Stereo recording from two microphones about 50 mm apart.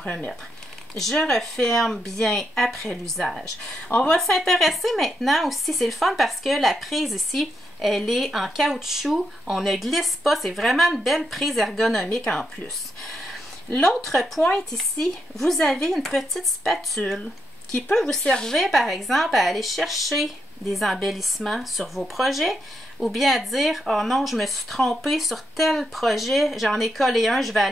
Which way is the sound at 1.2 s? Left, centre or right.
Centre.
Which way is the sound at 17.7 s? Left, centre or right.
Centre.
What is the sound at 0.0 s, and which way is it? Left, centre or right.
Speech, left.